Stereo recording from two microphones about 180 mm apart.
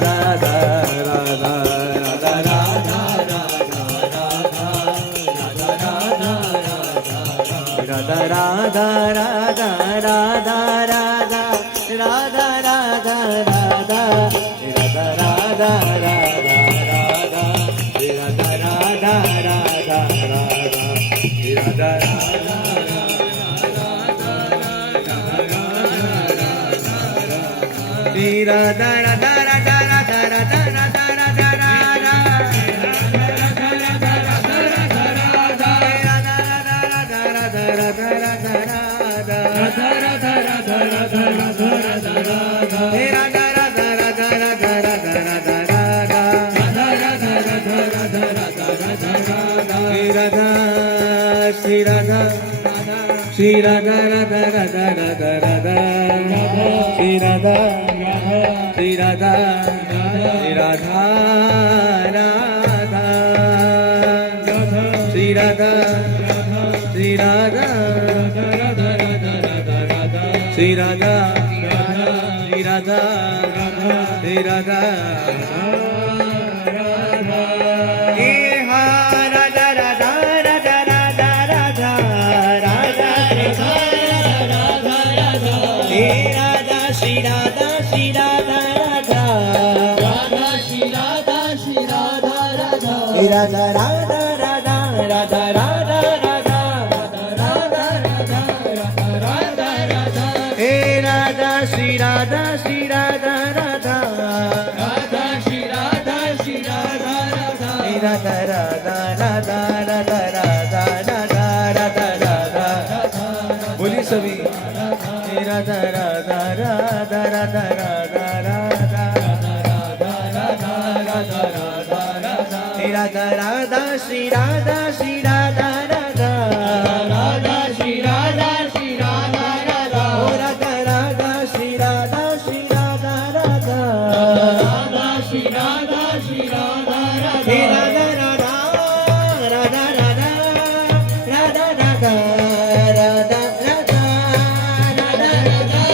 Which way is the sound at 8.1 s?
15° right (ahead or behind).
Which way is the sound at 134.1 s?
25° right (ahead or behind).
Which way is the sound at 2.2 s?
15° right (ahead or behind).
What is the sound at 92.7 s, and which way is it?
Music, 20° right (ahead or behind).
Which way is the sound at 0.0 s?
15° right (ahead or behind).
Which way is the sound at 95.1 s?
10° right (ahead or behind).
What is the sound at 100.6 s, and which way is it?
Music, centre (ahead or behind).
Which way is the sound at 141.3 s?
55° right (ahead or behind).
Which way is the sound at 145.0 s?
65° right (ahead or behind).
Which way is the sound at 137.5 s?
40° right (ahead or behind).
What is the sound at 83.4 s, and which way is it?
Music, 45° right (ahead or behind).